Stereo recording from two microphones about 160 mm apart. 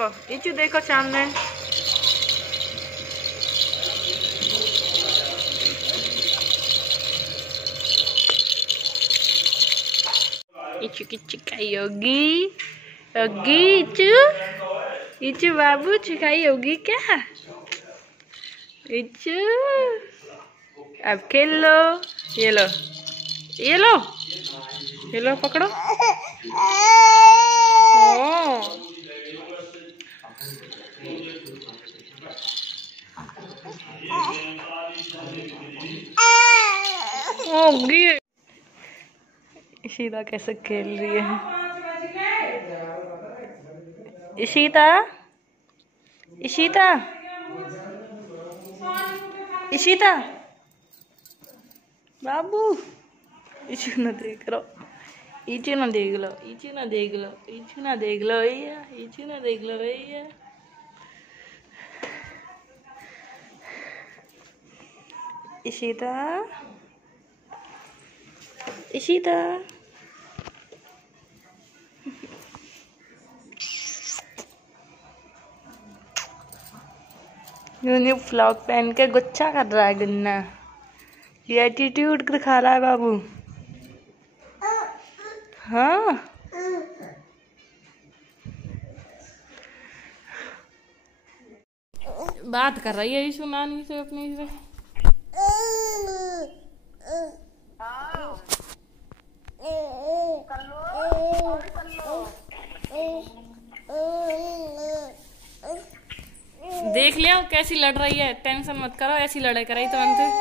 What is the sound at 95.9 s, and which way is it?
Baby cry, 55° right (ahead or behind).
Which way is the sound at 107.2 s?
40° right (ahead or behind).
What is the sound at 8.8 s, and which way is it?
Water, 90° left.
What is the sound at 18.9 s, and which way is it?
Speech, 5° left (ahead or behind).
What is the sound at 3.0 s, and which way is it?
Rattle, 15° right (ahead or behind).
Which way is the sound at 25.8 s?
45° left (ahead or behind).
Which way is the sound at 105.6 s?
15° right (ahead or behind).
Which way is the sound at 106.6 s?
10° right (ahead or behind).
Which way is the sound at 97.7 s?
10° left (ahead or behind).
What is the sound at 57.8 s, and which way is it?
A woman's voice, 20° right (ahead or behind).